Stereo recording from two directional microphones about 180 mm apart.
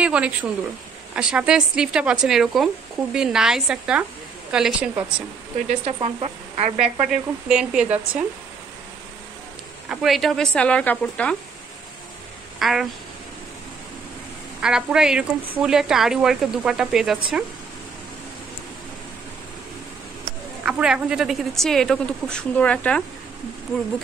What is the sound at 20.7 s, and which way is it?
A woman's voice, 5° right (ahead or behind).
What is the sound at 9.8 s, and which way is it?
Speech, centre (ahead or behind).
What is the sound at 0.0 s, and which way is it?
Speech, 5° right (ahead or behind).